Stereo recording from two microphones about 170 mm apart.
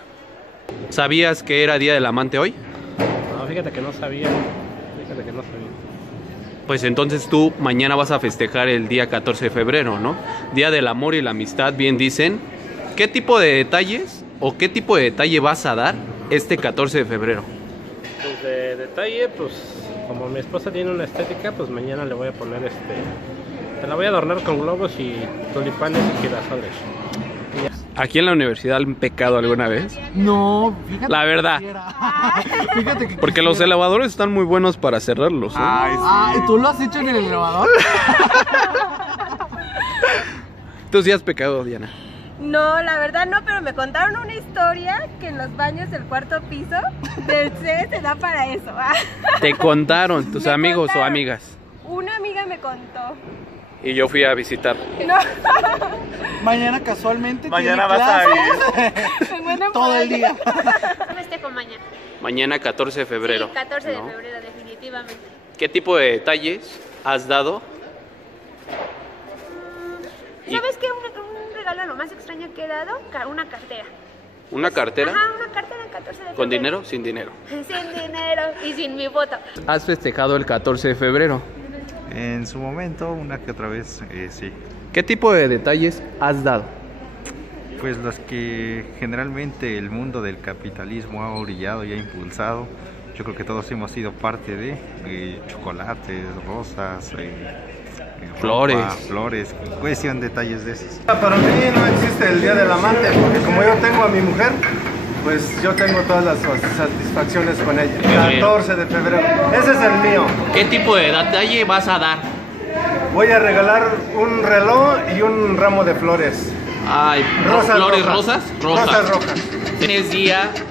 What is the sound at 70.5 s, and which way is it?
A woman's voice, 5° left (ahead or behind).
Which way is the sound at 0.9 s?
Centre (ahead or behind).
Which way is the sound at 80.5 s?
25° left (ahead or behind).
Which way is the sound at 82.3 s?
Centre (ahead or behind).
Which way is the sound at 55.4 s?
20° left (ahead or behind).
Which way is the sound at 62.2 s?
5° left (ahead or behind).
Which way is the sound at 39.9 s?
10° left (ahead or behind).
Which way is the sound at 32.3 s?
20° left (ahead or behind).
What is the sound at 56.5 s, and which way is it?
Speech, 25° right (ahead or behind).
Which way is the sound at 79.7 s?
25° left (ahead or behind).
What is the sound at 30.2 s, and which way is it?
Speech, 25° right (ahead or behind).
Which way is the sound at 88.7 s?
5° right (ahead or behind).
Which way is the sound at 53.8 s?
5° left (ahead or behind).